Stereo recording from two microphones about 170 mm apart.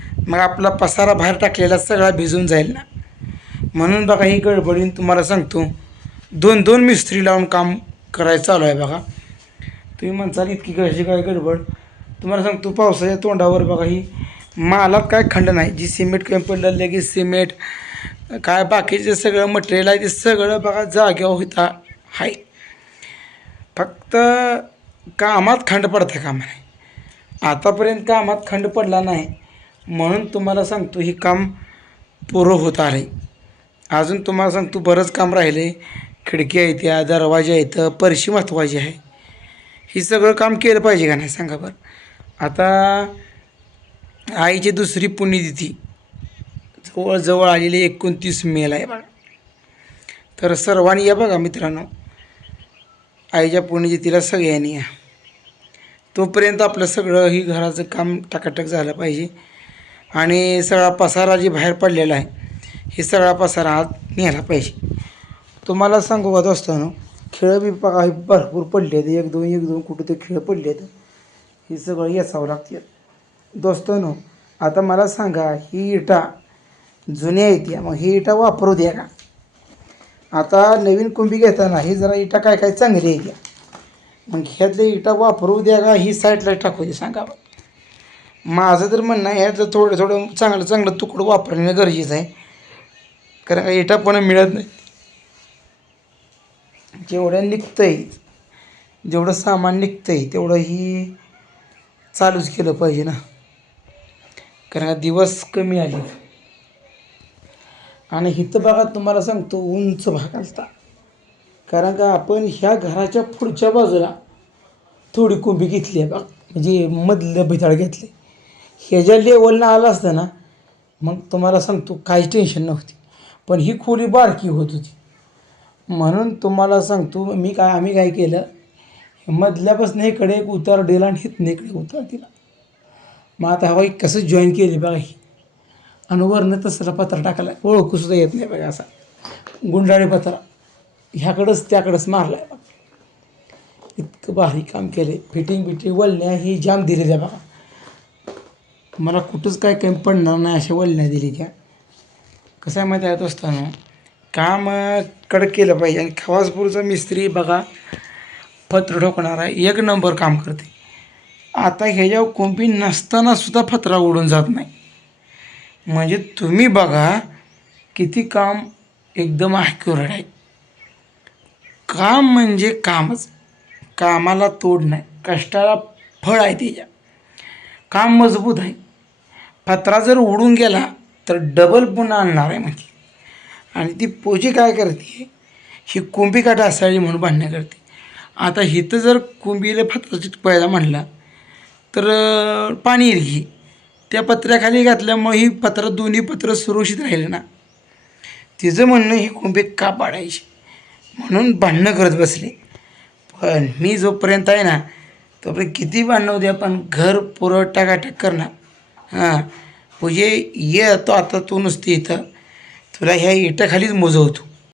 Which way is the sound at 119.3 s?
40° left (ahead or behind).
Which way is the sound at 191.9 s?
5° right (ahead or behind).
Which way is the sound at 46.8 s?
15° right (ahead or behind).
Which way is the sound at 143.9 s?
45° left (ahead or behind).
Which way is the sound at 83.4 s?
15° left (ahead or behind).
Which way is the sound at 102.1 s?
15° left (ahead or behind).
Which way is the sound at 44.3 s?
5° right (ahead or behind).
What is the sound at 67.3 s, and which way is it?
Speech, 30° left (ahead or behind).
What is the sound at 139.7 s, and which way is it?
Speech, 50° left (ahead or behind).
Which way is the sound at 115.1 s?
40° left (ahead or behind).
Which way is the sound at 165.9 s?
10° right (ahead or behind).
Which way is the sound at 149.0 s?
45° left (ahead or behind).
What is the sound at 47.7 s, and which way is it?
A man's voice, centre (ahead or behind).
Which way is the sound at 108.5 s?
45° left (ahead or behind).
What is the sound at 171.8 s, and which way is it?
Speech, centre (ahead or behind).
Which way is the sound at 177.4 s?
10° right (ahead or behind).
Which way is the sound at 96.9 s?
5° left (ahead or behind).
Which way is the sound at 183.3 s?
Centre (ahead or behind).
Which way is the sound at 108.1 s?
30° left (ahead or behind).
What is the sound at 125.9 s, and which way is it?
Speech, 25° left (ahead or behind).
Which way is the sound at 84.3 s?
25° left (ahead or behind).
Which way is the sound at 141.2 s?
45° left (ahead or behind).